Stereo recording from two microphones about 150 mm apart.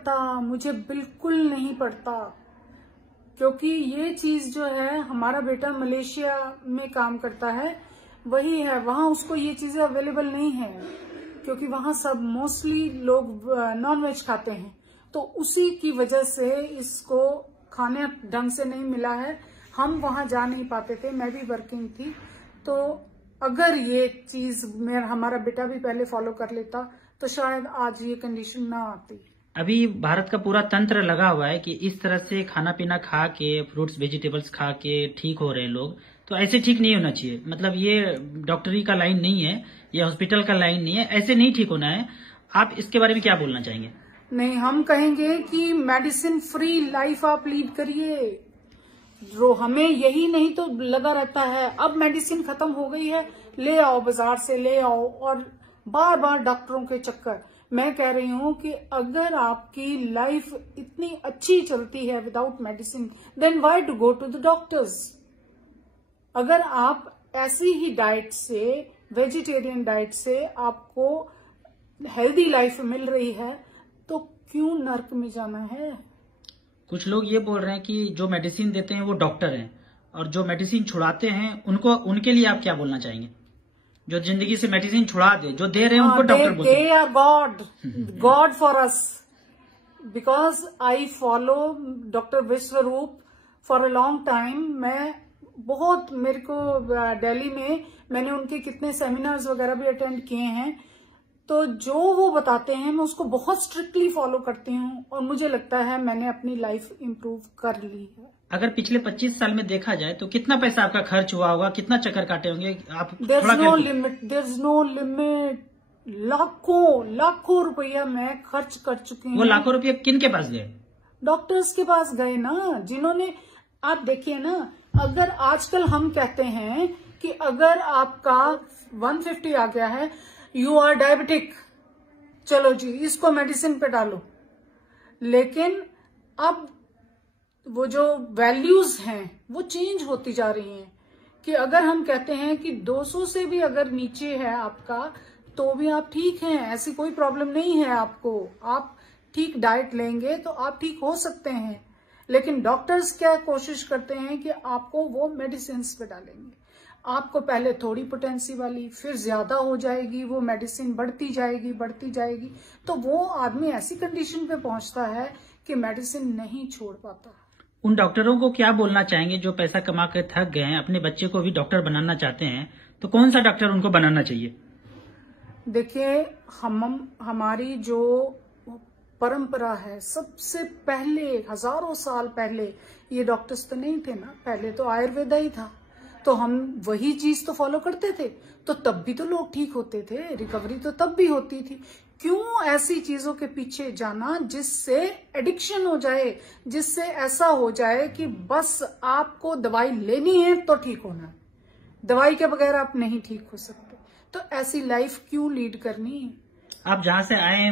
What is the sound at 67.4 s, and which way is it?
A woman's voice, 40° right (ahead or behind).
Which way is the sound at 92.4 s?
35° right (ahead or behind).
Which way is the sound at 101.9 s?
35° right (ahead or behind).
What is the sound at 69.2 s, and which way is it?
A woman's voice, 50° right (ahead or behind).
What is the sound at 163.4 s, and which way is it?
A woman's voice, centre (ahead or behind).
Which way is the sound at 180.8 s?
Centre (ahead or behind).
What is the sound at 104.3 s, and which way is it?
Speech, 35° right (ahead or behind).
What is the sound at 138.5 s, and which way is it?
A woman's voice, centre (ahead or behind).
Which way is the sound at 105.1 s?
45° right (ahead or behind).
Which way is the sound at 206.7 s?
15° right (ahead or behind).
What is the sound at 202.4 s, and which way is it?
A woman's voice, centre (ahead or behind).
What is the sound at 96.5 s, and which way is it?
Speech, 40° right (ahead or behind).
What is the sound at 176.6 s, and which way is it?
A man's voice, 5° right (ahead or behind).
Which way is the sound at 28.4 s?
20° left (ahead or behind).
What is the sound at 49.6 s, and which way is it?
A woman's voice, 45° right (ahead or behind).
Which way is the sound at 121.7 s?
45° right (ahead or behind).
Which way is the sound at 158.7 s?
20° left (ahead or behind).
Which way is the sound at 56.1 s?
30° right (ahead or behind).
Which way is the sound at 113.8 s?
45° right (ahead or behind).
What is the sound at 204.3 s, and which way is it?
A woman's voice, centre (ahead or behind).